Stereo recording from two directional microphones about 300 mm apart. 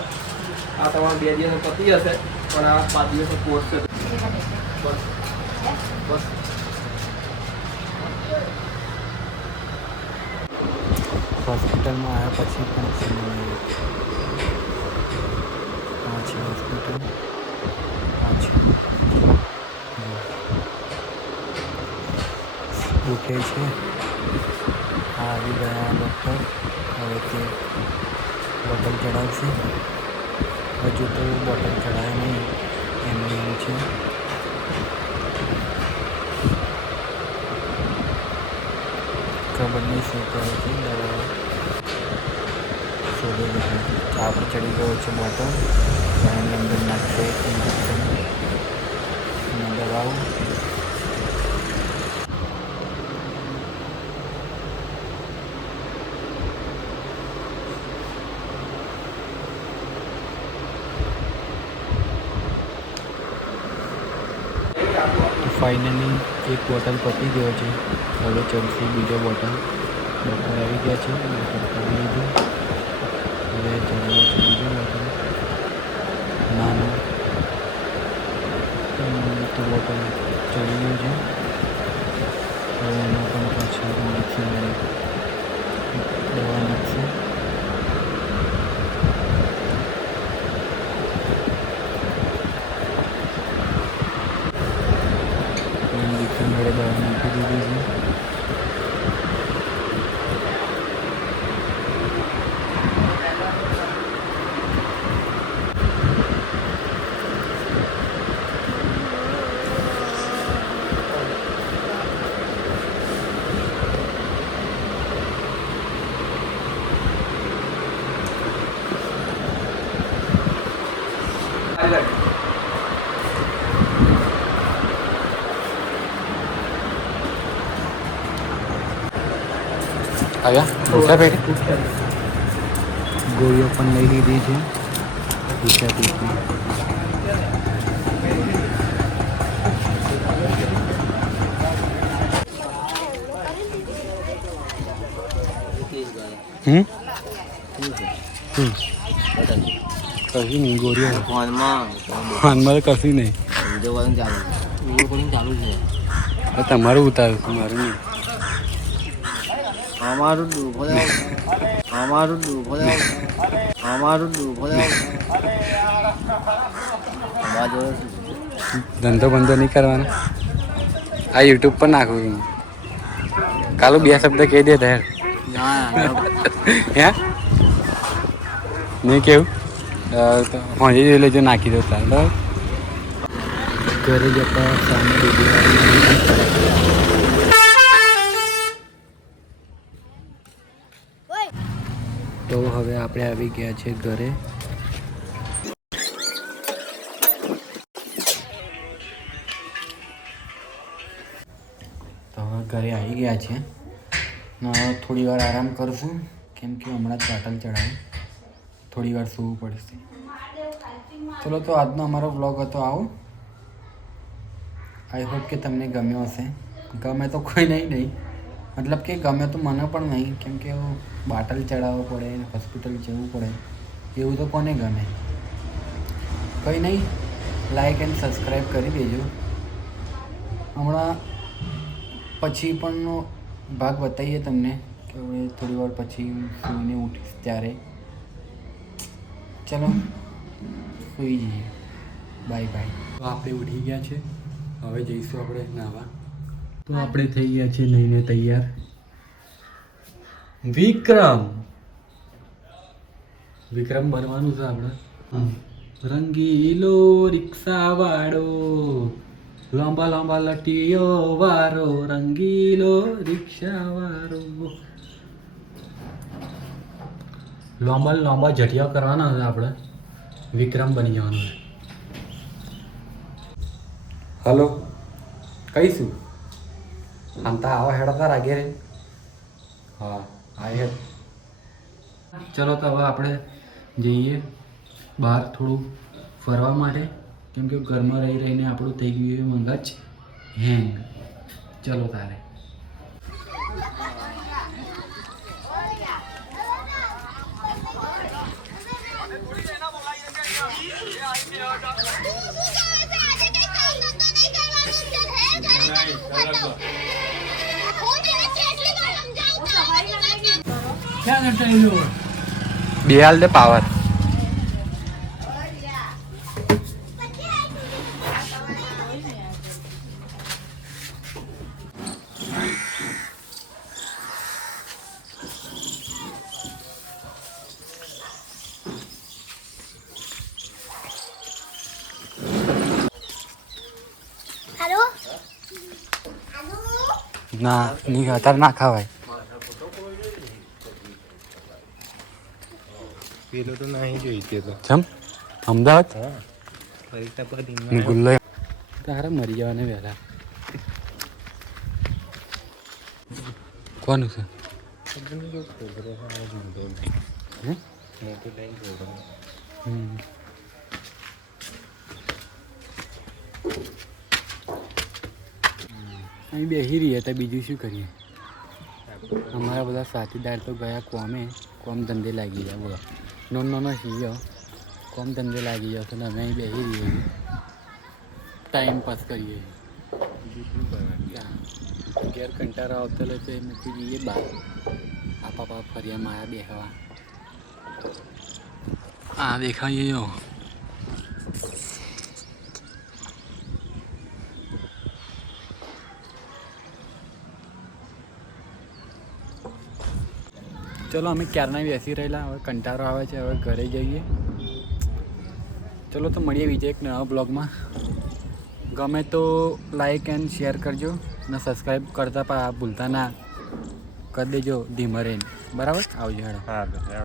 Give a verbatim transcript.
આ તમારો બે દિવસ પતી હશે પણ આ પાંચ દિવસનો કોર્સ છે. બસ બસ હોસ્પિટલમાં આવ્યા પછી પણ આ છે હોસ્પિટલ. આ છે દુખે છે. આ આવી ગયા ડૉક્ટર. હવે તે બોટલ ચડાવશે. હજુ તો બોટલ ચડાવે નહીં એમનું એવું છે. ખબર નહીં શું કરે છે. દવા શોધે છે. આપણે ચડી ગયો છે બોટલ. એની અંદર નાખશે ઇન્જેક્શન અને દવાઓ. ફાઇનલી એક બોટલ પતી ગયો છે. હવે ચલશે બીજો બોટલ. ડૉક્ટર આવી ગયા છે. બોટલ કરી લીધું. હવે ચલાવે છે બીજો બોટલ નાનો. તો બોટલ ચડી ગયું છે. હવે એમાં પણ પાછળ ઇન્જેક્શન દવા નાખશે. ઘરે દવા નાખી દીધી છે. આવ્યા ભૂસા પેટી ગોળીઓ પણ લઈ લીધી છે. ભૂસા પેટી હમ હમ કશું નહીં. ગોળીઓ ફોનમાં ફોનમાં કશું નહીં. ચાલુ છે. તમારું ઉતાર્યું મારું નહીં. અમારું ડૂબો અમારું ડૂબો અમારું ડૂબો ધંધો બંધો નહીં કરવાનો. આ યુટ્યુબ પર નાખું. કાલો બે શબ્દ કહી દે તાર. હે નહીં કેવું પહોંચી જોઈ લેજો. નાખી દો તાર. ઘરે જતા સામે તો હવે આપણે આવી ગયા છે ઘરે. તો હવે ઘરે આવી ગયા છે. થોડી વાર આરામ કરશું કેમ કે હમણાં જ બોટલ ચડાવી. થોડી વાર સૂવું પડશે. ચલો તો આજનો અમારો વ્લોગ હતો આવો. આઈ હોપ કે તમને ગમ્યો હશે. ગમે તો કોઈ નહીં નહીં મતલબ કે ગમે તો મને પણ નહીં, કેમ કે બાટલ ચડાવવો પડે, હોસ્પિટલ જવું પડે, એવું તો કોને ગમે. કંઈ નહીં, લાઈક એન્ડ સબસ્ક્રાઈબ કરી દેજો. હમણાં પછી પણનો ભાગ બતાવીએ તમને કે હવે થોડી વાર પછી સૂઈને ઉઠીશ ત્યારે. ચલો સૂઈ જઈએ. Bye bye. તો આપણે ઉઠી ગયા છે, હવે જઈશું આપણે નાહવા. તો આપણે થઈ ગયા છે નહીને તૈયાર. વિક્રમ વિક્રમ બનવાનું છે આપણે. રંગીલો રિક્ષા વાળો, લાંબા લાંબા લટીઓ વાળો, રંગીલો રિક્ષા વાળો. લાંબા લાંબા જટિયા કરવાના છે આપણે. વિક્રમ બની જવાનું છે. હલો કહીશું આમતા આવા હેડતા રાગે રે. હા આ હેડ. ચલો તો હવે આપણે જઈએ બહાર થોડું ફરવા માટે, કેમ કે ઘરમાં રહી રહીને આપણું થઈ ગયું એ મગજ હેંગ. ચલો તારે. બે હાલ દે પાવર. ના નહીં અત્યારે ના ખાવાય. પેલો તો નહીં જોઈતી તો જમ અમદાવાદ ગુલ્લો તારા મરી જવાને વહેલા. કોનું છે? અહીં બેસી રહીએ તો બીજું શું કરીએ. અમારા બધા સાથીદાર તો ગયા કોમે, કોમ ધંધે લાગી ગયા. બોલો નાનો નાનો છીએ, કોમ ધંધે લાગી જાવ તો અમે અહીં બેસી રહીએ છીએ, ટાઈમ પાસ કરીએ છીએ. ઘેર કંટાળો આવતો લે તો એ મૂકી જઈએ બહાર આપા પા ફર્યા માયા બેસવા. હા દેખાઈએ ચલો અમે ક્યારના બેસી રહેલા, હવે કંટાળો આવે છે, હવે ઘરે જઈએ. ચલો તો મળીએ બીજા એક નવા બ્લોગમાં. ગમે તો લાઈક એન્ડ શેર કરજો અને સબસ્ક્રાઈબ કરતા પા ભૂલતા ના કરી દેજો ધીમરેન. બરાબર આવજો. હા.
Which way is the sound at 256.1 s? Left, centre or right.
Centre.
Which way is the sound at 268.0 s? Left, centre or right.
Centre.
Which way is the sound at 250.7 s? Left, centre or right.
Centre.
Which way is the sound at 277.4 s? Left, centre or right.
Centre.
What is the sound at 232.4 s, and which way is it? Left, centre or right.
A man's voice, centre.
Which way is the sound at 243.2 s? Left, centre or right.
Centre.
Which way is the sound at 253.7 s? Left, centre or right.
Centre.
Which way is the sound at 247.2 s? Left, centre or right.
Centre.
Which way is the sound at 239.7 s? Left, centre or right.
Centre.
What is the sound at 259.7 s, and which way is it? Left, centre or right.
Mantra, centre.